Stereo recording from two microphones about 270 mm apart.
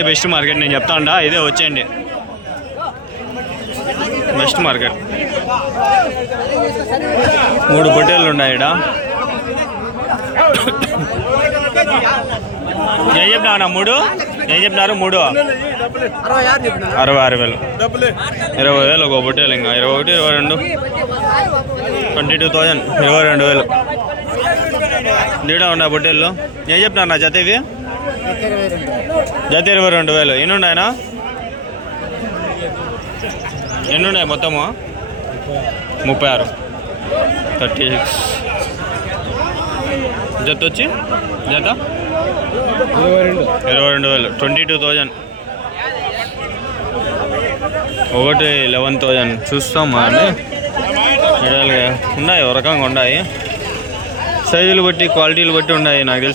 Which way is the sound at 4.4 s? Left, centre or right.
Centre.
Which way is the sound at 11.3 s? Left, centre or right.
Left.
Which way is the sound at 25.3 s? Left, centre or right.
Centre.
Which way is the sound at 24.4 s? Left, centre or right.
Left.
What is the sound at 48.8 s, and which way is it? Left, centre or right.
Speech, centre.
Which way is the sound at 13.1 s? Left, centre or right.
Centre.